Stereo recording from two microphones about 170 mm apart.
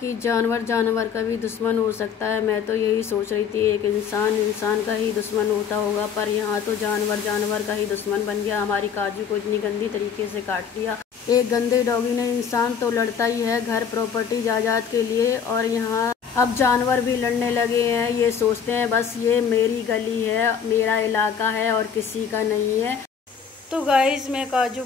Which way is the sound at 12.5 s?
15° left (ahead or behind).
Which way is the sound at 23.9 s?
5° right (ahead or behind).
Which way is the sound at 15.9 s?
15° left (ahead or behind).